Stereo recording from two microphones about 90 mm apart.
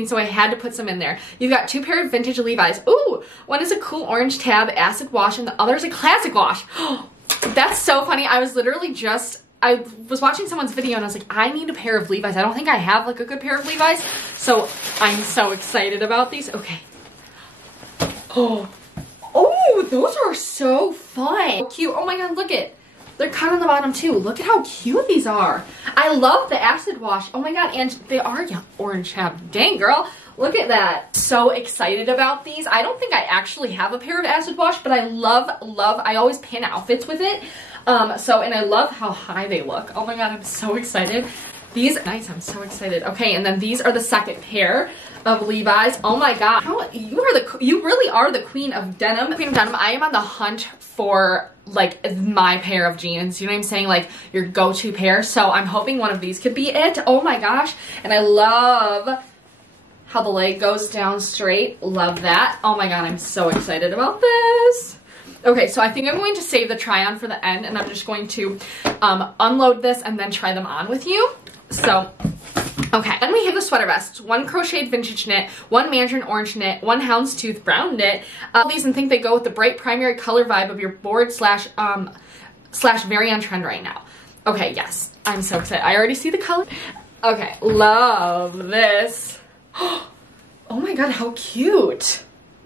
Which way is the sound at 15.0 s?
15° right (ahead or behind).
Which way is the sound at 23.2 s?
15° right (ahead or behind).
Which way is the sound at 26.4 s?
20° right (ahead or behind).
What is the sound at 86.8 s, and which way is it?
A woman's voice, 15° left (ahead or behind).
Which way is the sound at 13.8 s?
15° left (ahead or behind).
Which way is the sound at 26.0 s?
5° right (ahead or behind).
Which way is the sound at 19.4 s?
20° right (ahead or behind).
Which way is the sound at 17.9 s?
15° right (ahead or behind).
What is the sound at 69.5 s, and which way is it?
A woman's voice, 15° right (ahead or behind).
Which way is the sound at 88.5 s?
20° right (ahead or behind).